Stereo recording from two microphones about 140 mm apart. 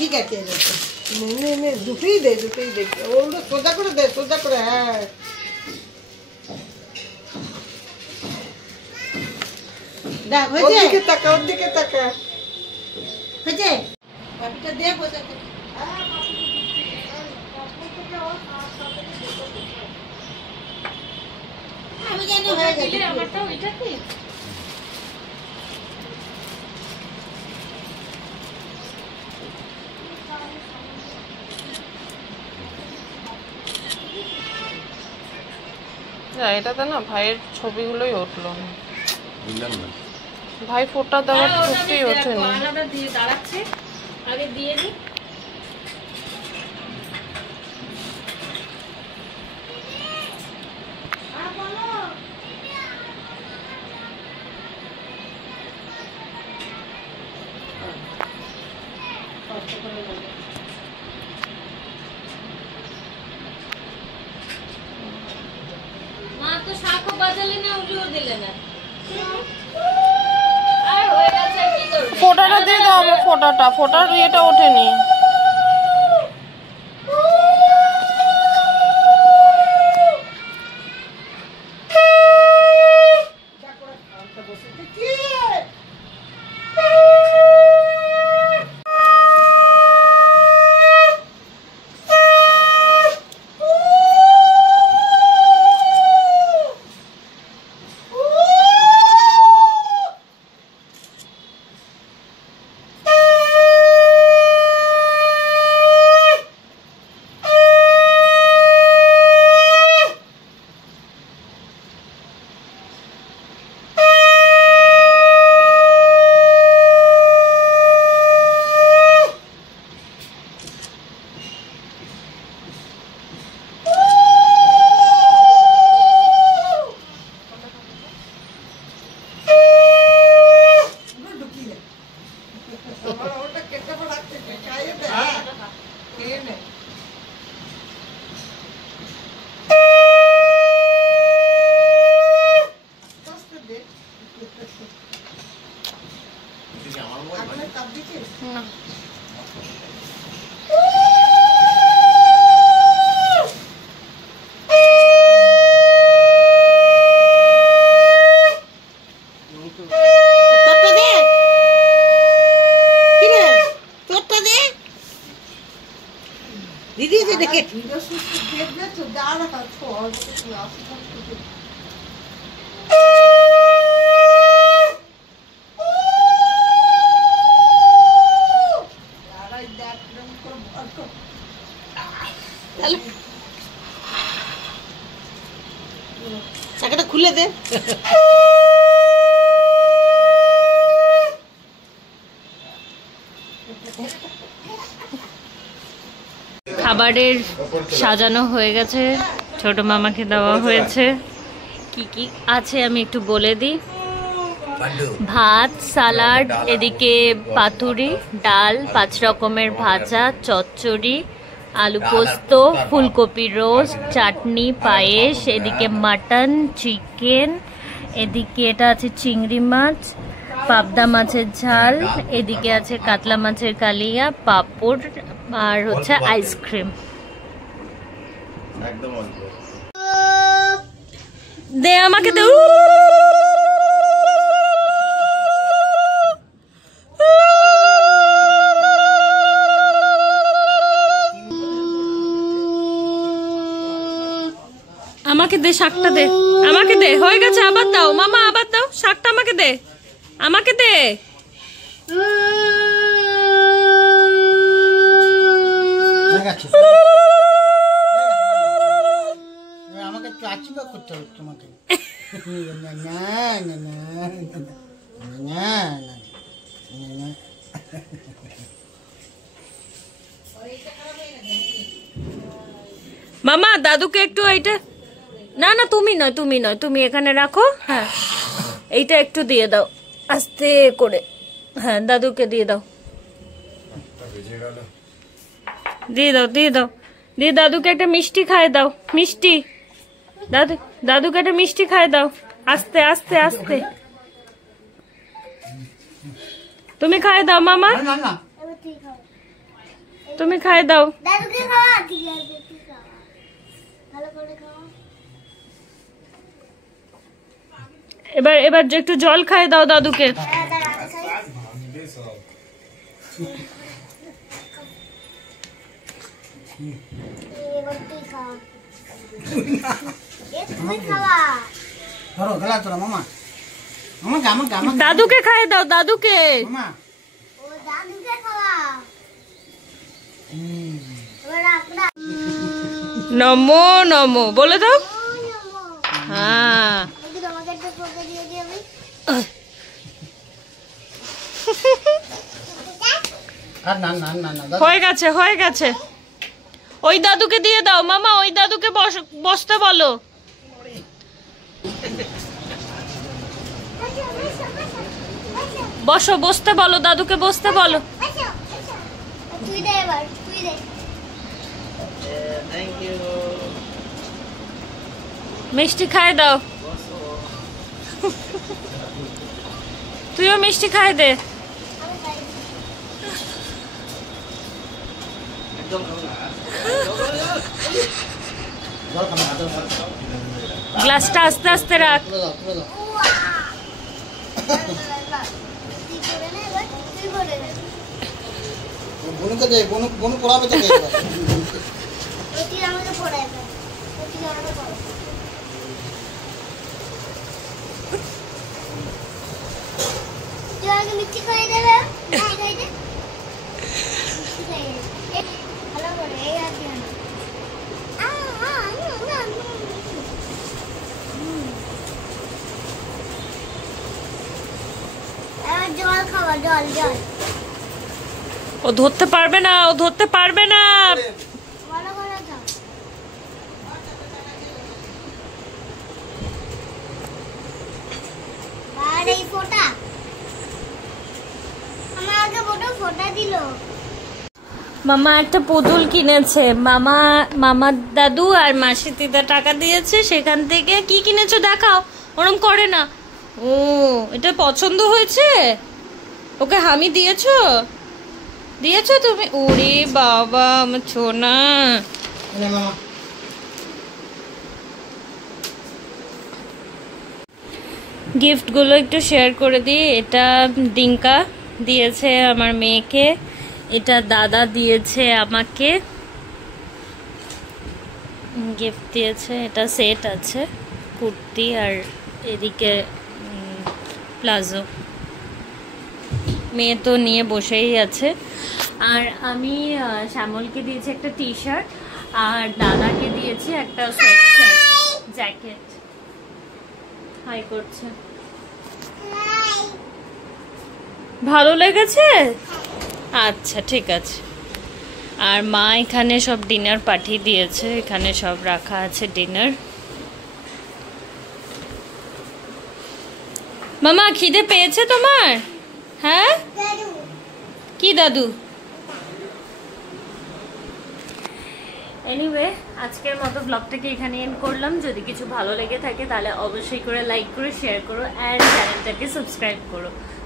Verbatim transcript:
ঠিক আছে নে নে দুটোই দে দুটোই দে ওগুলো সোজা করে দে সোজা করে হ্যাঁ দেখ হয়েছে ওদিকে তাকা ওদিকে তাকা হয়েছে বাপিটা দে বসে হ্যাঁ আমি জানি হয়ে গেছে আমারটা ওইটা কি এটাতে না ভাইয়ের ছবিগুলোই উঠলো না বুঝলাম না ভাই ফোটা দেওয়ার ছবিই ওঠে না আমরা দিয়ে দাঁড়াচ্ছে আগে দিয়ে দি আ বলো কষ্ট করে দাও तो शाखो बदले ना उलियो दिले ना আর হয়ে গেছে কি করবে ফটোটা দিয়ে দাও আমার ফটোটা ফটোর এটা ওঠেনি दीदी से देखे वीडियो शूट देखना तो दादा का छोड़ के क्लास यार देख रहा हूं को चल चाकटा खुले दे খাবারের সাজানো হয়ে গেছে ছোট মামাকে দেওয়া হয়েছে কি কি আছে আমি একটু বলে দিই ভাত সালাড এদিকে পাতুরি ডাল পাঁচ রকমের ভাজা চচ্চড়ি আলু পোস্ত ফুলকপি রোস্ট চাটনি পায়েস এদিকে মাটন চিকেন এদিকে এটা আছে চিংড়ি মাছ পাবদা মাছের ঝাল এদিকে আছে কাতলা মাছের কালিয়া পাপড় আর হচ্ছে আইসক্রিম একদম দে আমাকে দে আমাকে দে শাকটা দে আমাকে দে হয়ে গেছে আবার দাও মামা আবার দাও শাকটা আমাকে দে আমাকে দে আমাকে চাচিবা করতে হবে তোমাকে না না না না না না মামা দাদুকে একটু এইটা, না না তুমি নয় তুমি নয় তুমি এখানে রাখো। হ্যাঁ এইটা একটু দিয়ে দাও আস্তে করে। হ্যাঁ দাদুকে দিয়ে দাও, দিয়ে দাও দিয়ে দাও দিয়ে দাদুকে একটা মিষ্টি খায় দাও। মিষ্টি দাদু দাদুকে একটা মিষ্টি খায় দাও। আস্তে আস্তে আস্তে তুমি খায় দাও মামা, তুমি খায় দাও। এবার এবার একটু জল খায় দাও দাদুকে। দাদুকে খায় দাও দাদুকে। নমো নমো বলে দাও। হ্যাঁ হয়ে গেছে হয়ে গেছে। ওই দাদুকে দিয়ে দাও মামা, ওই দাদুকে বসতে বলো। বসো, বসতে বলো দাদুকে, বসতে বলো। মিষ্টি খাই দাও, তুইও মিষ্টি খাই দে। গ্লাসটা আস্তে আস্তে রাখ। ও ধরতে পারবে না, ও ধরতে পারবে না। মামা একটা পুতুল কিনেছে, মামা মামার দাদু আর মাসি দিদা টাকা দিয়েছে, সেখান থেকে কি কিনেছো দেখাও। ওরম করে না। ও এটা পছন্দ হয়েছে, ওকে হামি দিয়েছো দিয়েছো তুমি? ওরে বাবা আমার ছোনা। গিফট গুলো একটু শেয়ার করে দিই। এটা ডিঙ্কা দিয়েছে আমার মেয়েকে, এটা দাদা দিয়েছে আমাকে, গিফট দিয়েছে। এটা সেট আছে, কুর্তি আর এদিকে প্লাজো। মেয়ে তো নিয়ে বসেই আছে। আর আমি শ্যামলকে দিয়েছি একটা টি শার্ট, আর দাদাকে দিয়েছি একটা সোয়েটশার্ট জ্যাকেট। হাই করছে। ভালো লেগেছে? আচ্ছা ঠিক আছে। আর মা এখানে সব ডিনার পাঠিয়ে দিয়েছে, এখানে সব রাখা আছে ডিনার। মামা খিদে পেয়েছে তোমার? হ্যাঁ কি দাদু? এনিওয়ে আজকের মতো ব্লগটাকে এখানে এন্ড করলাম। যদি কিছু ভালো লেগে থাকে তাহলে অবশ্যই করে লাইক করে শেয়ার করো, অ্যান্ড চ্যানেলটাকে সাবস্ক্রাইব করো।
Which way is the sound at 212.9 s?
5° right (ahead or behind).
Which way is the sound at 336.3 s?
5° left (ahead or behind).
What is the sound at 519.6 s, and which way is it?
A woman's voice, 15° left (ahead or behind).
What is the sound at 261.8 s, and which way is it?
Speech, centre (ahead or behind).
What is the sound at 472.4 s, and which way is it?
Speech, 15° left (ahead or behind).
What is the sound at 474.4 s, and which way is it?
A woman's voice, centre (ahead or behind).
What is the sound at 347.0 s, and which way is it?
A woman's voice, 5° right (ahead or behind).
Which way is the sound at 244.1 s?
30° left (ahead or behind).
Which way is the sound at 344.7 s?
Centre (ahead or behind).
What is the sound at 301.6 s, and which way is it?
A child's voice, 20° left (ahead or behind).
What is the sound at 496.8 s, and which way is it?
A woman's voice, centre (ahead or behind).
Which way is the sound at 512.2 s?
25° left (ahead or behind).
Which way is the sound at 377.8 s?
10° left (ahead or behind).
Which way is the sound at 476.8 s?
5° right (ahead or behind).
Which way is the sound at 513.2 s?
15° left (ahead or behind).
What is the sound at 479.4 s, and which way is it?
Speech, 25° left (ahead or behind).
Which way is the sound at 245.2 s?
15° right (ahead or behind).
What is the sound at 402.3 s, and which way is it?
A child's voice, 70° right (ahead or behind).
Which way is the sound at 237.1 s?
Centre (ahead or behind).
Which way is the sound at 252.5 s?
20° left (ahead or behind).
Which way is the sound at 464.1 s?
30° left (ahead or behind).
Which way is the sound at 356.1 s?
5° right (ahead or behind).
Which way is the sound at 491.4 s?
Centre (ahead or behind).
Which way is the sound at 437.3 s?
Centre (ahead or behind).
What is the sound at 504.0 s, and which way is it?
A woman's voice, centre (ahead or behind).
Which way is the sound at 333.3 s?
5° right (ahead or behind).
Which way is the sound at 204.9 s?
5° right (ahead or behind).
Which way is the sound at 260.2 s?
Centre (ahead or behind).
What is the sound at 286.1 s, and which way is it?
A woman's voice, 10° right (ahead or behind).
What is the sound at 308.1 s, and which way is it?
A woman's voice, 10° right (ahead or behind).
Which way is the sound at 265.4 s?
35° right (ahead or behind).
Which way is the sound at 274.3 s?
10° left (ahead or behind).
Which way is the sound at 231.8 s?
Centre (ahead or behind).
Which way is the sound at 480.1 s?
10° left (ahead or behind).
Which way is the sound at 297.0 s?
10° right (ahead or behind).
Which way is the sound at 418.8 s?
5° right (ahead or behind).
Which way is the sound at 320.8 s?
10° left (ahead or behind).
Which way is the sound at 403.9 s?
55° right (ahead or behind).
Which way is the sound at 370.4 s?
10° left (ahead or behind).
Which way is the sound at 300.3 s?
10° right (ahead or behind).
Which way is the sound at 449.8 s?
10° right (ahead or behind).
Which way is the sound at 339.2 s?
5° left (ahead or behind).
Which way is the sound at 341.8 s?
5° left (ahead or behind).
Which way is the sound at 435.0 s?
20° right (ahead or behind).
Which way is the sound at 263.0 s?
30° right (ahead or behind).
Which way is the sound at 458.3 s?
10° right (ahead or behind).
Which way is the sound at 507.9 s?
10° right (ahead or behind).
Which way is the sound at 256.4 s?
5° right (ahead or behind).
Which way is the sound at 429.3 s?
10° left (ahead or behind).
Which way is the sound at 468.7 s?
5° left (ahead or behind).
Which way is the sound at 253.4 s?
40° left (ahead or behind).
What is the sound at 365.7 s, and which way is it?
Speech, 10° left (ahead or behind).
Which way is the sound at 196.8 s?
15° right (ahead or behind).